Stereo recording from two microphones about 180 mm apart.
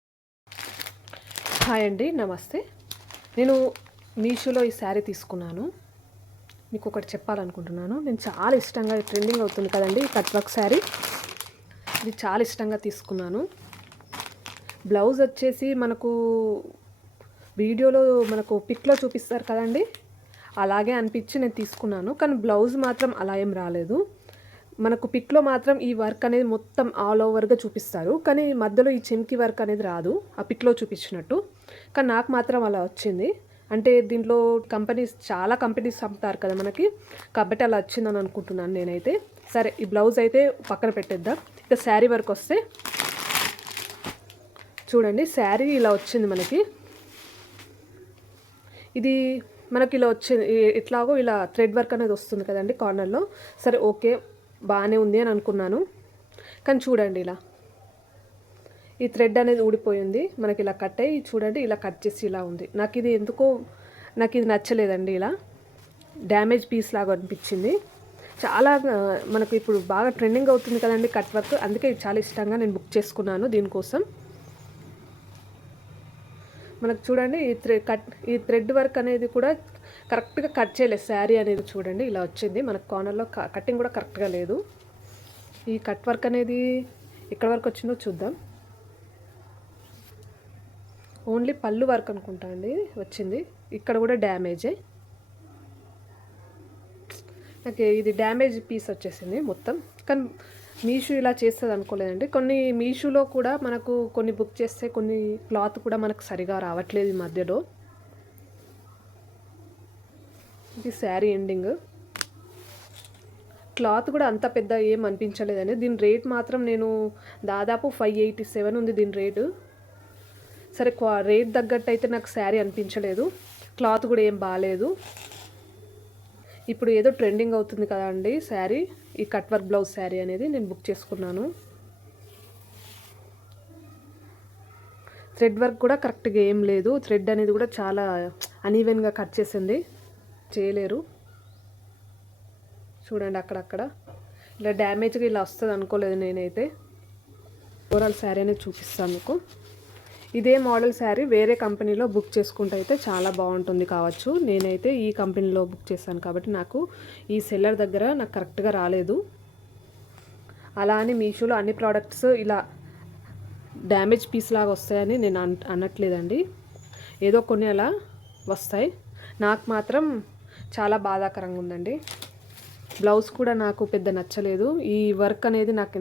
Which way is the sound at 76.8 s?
10° right (ahead or behind).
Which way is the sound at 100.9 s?
10° left (ahead or behind).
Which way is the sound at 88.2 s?
15° left (ahead or behind).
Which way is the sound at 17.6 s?
15° right (ahead or behind).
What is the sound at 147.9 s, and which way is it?
Speech, 35° left (ahead or behind).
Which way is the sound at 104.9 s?
15° right (ahead or behind).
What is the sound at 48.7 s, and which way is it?
Speech, 15° right (ahead or behind).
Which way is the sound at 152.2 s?
25° left (ahead or behind).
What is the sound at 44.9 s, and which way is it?
Speech, 10° right (ahead or behind).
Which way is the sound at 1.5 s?
5° left (ahead or behind).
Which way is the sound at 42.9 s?
15° left (ahead or behind).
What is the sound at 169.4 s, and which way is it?
A woman's voice, 5° right (ahead or behind).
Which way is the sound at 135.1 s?
10° right (ahead or behind).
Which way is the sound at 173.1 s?
5° left (ahead or behind).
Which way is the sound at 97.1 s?
5° right (ahead or behind).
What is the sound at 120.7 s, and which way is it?
Speech, 5° right (ahead or behind).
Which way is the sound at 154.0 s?
40° left (ahead or behind).